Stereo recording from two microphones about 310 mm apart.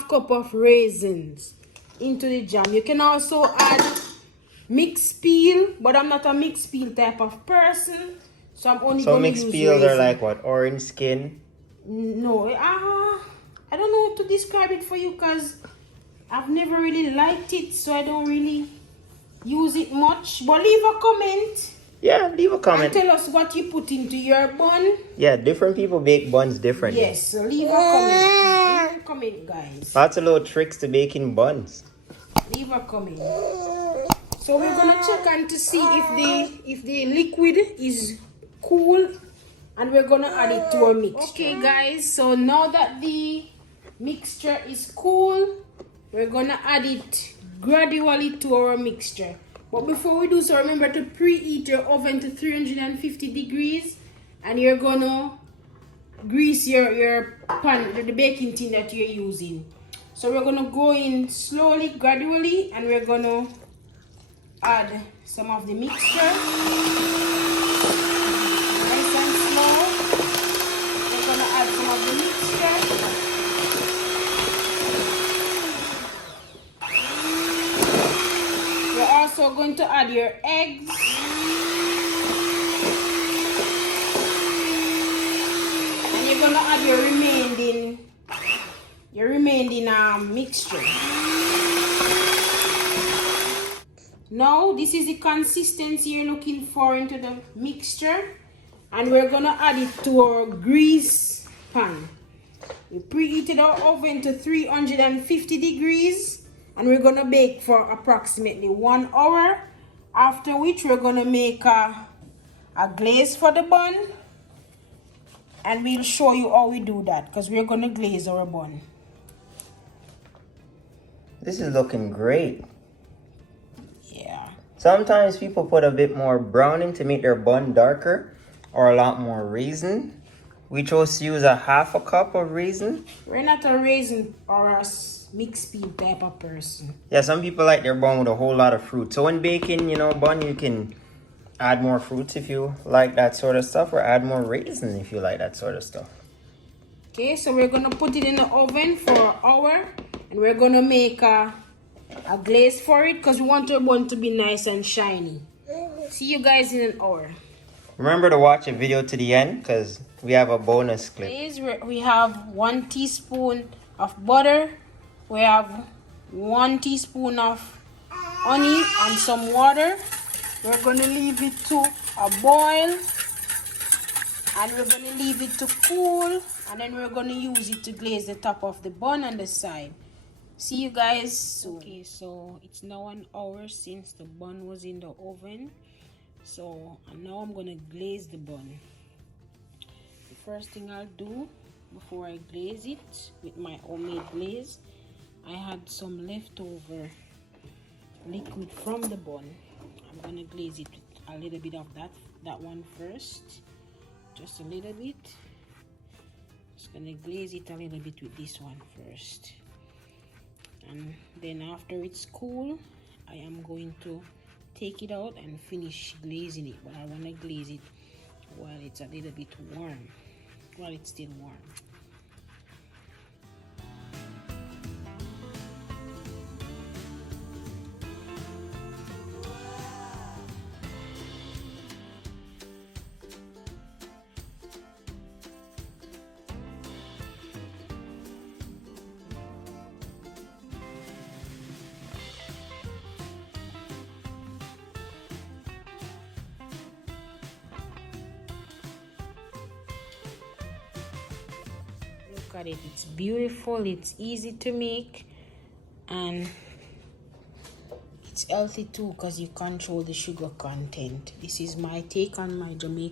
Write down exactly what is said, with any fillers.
cup of raisins into the jam. You can also add mixed peel, but I'm not a mixed peel type of person, so I'm only so going to use mixed peels raisins. Are like what, orange skin? No, uh, I don't know how to describe it for you because I've never really liked it, so I don't really use it much. But leave a comment. Yeah, leave a comment. And tell us what you put into your bun. Yeah, different people bake buns differently. Yes, so leave a comment. Leave a comment, guys. Lots of little tricks to baking buns. Leave a comment. So we're gonna check and to see if the if the liquid is cool, and we're gonna add it to our mixture. Okay, guys. So now that the mixture is cool, we're gonna add it gradually to our mixture. But before we do so, remember to preheat your oven to three hundred fifty degrees, and you're gonna grease your, your pan, the baking tin that you're using. So we're gonna go in slowly, gradually, and we're gonna add some of the mixture. Nice and slow. We're gonna add some of the mixture. Also going to add your eggs. And you're going to add your remaining your remaining um, mixture. Now this is the consistency you're looking for into the mixture, and we're going to add it to our grease pan. We preheated our oven to three hundred fifty degrees. And we're going to bake for approximately one hour, after which we're going to make a, a glaze for the bun. And we'll show you how we do that, because we're going to glaze our bun. This is looking great. Yeah. Sometimes people put a bit more browning to make their bun darker, or a lot more raisin. We chose to use a half a cup of raisin. We're not a raisin or a mixed peel type of person. Yeah, some people like their bun with a whole lot of fruit. So when baking, you know, bun, you can add more fruits if you like that sort of stuff, or add more raisins if you like that sort of stuff. Okay, so we're gonna put it in the oven for an hour, and we're gonna make a, a glaze for it, because we want our bun to be nice and shiny. See you guys in an hour. Remember to watch a video to the end, because we have a bonus clip. We have one teaspoon of butter. We have one teaspoon of honey and some water. We're going to leave it to a boil, and we're going to leave it to cool, and then we're going to use it to glaze the top of the bun and the side. See you guys soon. Okay, so it's now an hour since the bun was in the oven. So and now I'm going to glaze the bun. The first thing I'll do before I glaze it with my homemade glaze, I had some leftover liquid from the bun. I'm gonna glaze it with a little bit of that that one first, just a little bit. Just gonna glaze it a little bit with this one first, and then after it's cool, I am going to take it out and finish glazing it. But I want to glaze it while it's a little bit warm, while it's still warm. Look at it, it's beautiful, it's easy to make, and it's healthy too because you control the sugar content. This is my take on my Jamaican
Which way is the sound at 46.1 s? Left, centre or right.
Left.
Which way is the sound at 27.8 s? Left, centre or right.
Centre.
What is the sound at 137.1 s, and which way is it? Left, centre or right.
A man's voice, centre.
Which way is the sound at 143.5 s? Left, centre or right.
Centre.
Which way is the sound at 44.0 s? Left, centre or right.
Left.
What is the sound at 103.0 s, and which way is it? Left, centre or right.
A woman's voice, left.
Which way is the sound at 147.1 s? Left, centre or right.
Left.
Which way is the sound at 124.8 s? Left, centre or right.
Centre.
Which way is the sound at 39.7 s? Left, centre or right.
Left.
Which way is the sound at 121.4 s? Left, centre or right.
Centre.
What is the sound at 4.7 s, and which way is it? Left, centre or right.
A woman's voice, left.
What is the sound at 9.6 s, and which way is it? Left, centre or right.
Speech, centre.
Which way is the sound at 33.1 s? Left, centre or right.
Centre.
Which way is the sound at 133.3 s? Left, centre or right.
Left.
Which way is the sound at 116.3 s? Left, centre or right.
Left.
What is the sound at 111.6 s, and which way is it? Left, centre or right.
A woman's voice, left.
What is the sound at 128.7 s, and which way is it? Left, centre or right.
A man's voice, centre.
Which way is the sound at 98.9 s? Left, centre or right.
Left.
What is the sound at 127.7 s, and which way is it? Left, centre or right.
Speech, centre.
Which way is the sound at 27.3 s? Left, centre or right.
Left.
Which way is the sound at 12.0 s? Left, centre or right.
Left.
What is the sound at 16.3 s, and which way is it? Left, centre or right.
A woman's voice, left.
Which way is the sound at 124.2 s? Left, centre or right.
Left.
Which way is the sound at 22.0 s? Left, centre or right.
Centre.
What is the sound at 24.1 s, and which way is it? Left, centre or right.
Speech, left.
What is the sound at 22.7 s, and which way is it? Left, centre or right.
A woman's voice, left.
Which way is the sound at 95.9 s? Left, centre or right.
Left.